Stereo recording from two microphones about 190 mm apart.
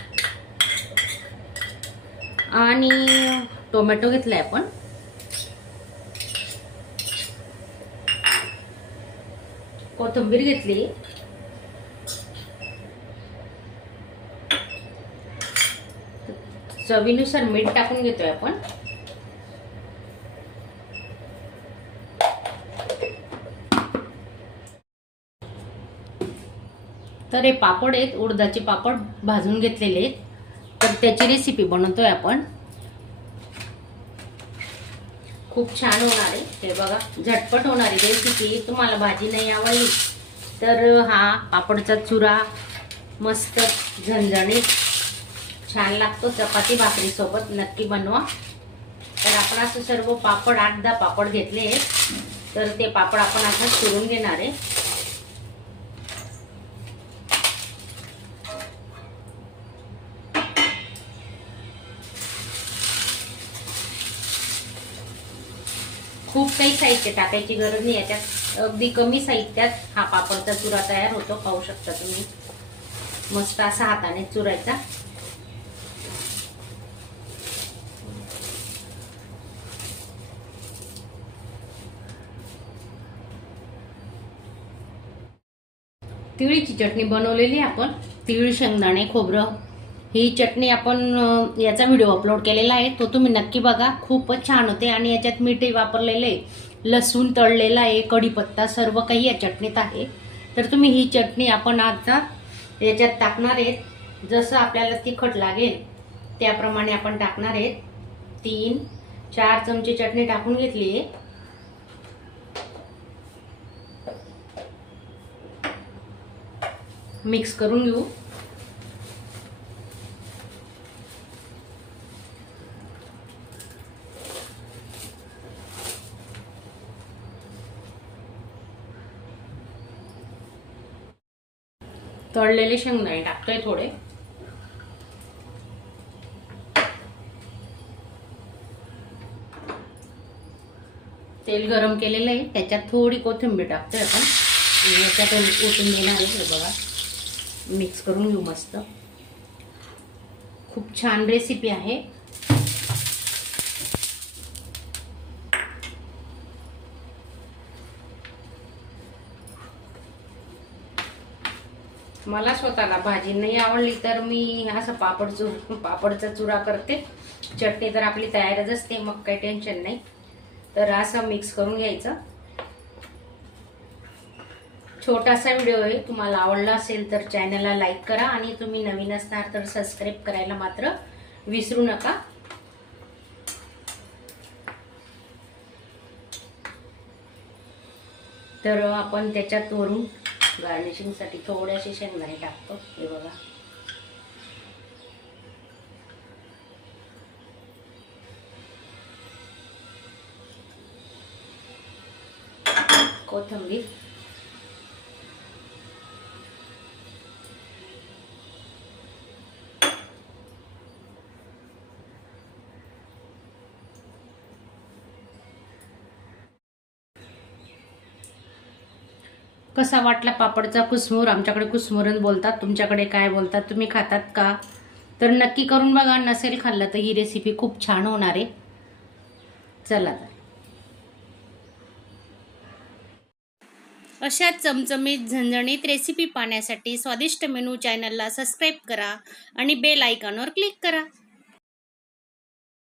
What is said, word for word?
आणि टोमॅटो घेतलाय आपण. कोथिंबीर घेतली. चवीनुसार मीठ टाकून घेतोय आपण. तर हे पापड आहेत, उडदाचे पापड भाजून घेतलेले आहेत. तर त्याची रेसिपी बनवतोय आपण. खूप छान होणार आहे. हे बघा, झटपट होणारी रेसिपी. तुम्हाला भाजी नाही आवडली तर हा पापडचा चुरा मस्त झणझणीत छान लागतो. चपाती भाकरी सोबत नक्की बनवा. तर आपण असं सर्व पापड आठ दहा पापड घेतले आहेत. तर ते पापड आपण आता चुरून घेणार आहे. खूप काही साहित्य टाकायची गरज नाही याच्यात. अगदी कमी साहित्यात हा पापडचा चुरा तयार होतो. पाहू शकता तुम्ही. मस्त असा हाताने चुरायचा. तिळीची चटणी बनवलेली आपण. तीळ, शेंगदाणे, खोबरं ही चटणी आपण याचा व्हिडिओ अपलोड केलेला आहे. तो तुम्ही नक्की बघा. खूपच छान होते. आणि याच्यात मीठही वापरलेलं आहे, लसूण तळलेला आहे, कढीपत्ता, सर्व काही या चटणीत आहे. तर तुम्ही ही चटणी आपण आता याच्यात टाकणार आहेत. जसं आपल्याला तिखट लागेल त्याप्रमाणे आपण टाकणार आहेत. तीन चार चमचे चटणी टाकून घेतली आहे. मिक्स करून घेऊ. तळलेले शेंगदाणे टाकतोय थोडे. तेल गरम केलेलं आहे, त्याच्यात थोडी कोथिंबीर टाकतोय आपण. याच्यात ओतून घेणार आहे. बघा, मिक्स करून घेऊ मस्त. खूप छान रेसिपी आहे. मला स्वतःला भाजी नाही आवडली तर मी असं पापड चूर पापडचा चुरा करते. चटणी तर आपली तयारच असते, मग काही टेन्शन नाही. तर असं मिक्स करून घ्यायचं. छोटासा व्हिडिओ आहे. तुम्हाला आवडला असेल तर चॅनलला लाईक करा. आणि तुम्ही नवीन असणार तर सबस्क्राईब करायला मात्र विसरू नका. तर आपण त्याच्यात वरून गार्निशिंग साठी थोडेसे शेंगदाणे टाकतो. हे बघा, कोथिंबीर, कसा वाटला पापडचा कुसमुर? आमच्याकडे कुसमुरच बोलतात, तुमच्याकडे काय बोलतात? तुम्ही खातात का? तर नक्की करून बघा. नसेल खाल्लं तर ही रेसिपी खूप छान होणार आहे. चला, अशा चमचमीत झणझणीत रेसिपी पाहण्यासाठी स्वादिष्ट मेनू चॅनलला सबस्क्राईब करा आणि बेल आयकॉनवर क्लिक करा.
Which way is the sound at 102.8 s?
65° left (ahead or behind).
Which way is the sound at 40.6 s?
65° left (ahead or behind).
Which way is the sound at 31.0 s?
50° left (ahead or behind).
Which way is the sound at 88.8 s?
40° left (ahead or behind).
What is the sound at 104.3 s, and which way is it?
A woman's voice, 65° left (ahead or behind).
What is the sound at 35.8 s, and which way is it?
Speech, 65° left (ahead or behind).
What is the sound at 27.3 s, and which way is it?
A woman's voice, 35° left (ahead or behind).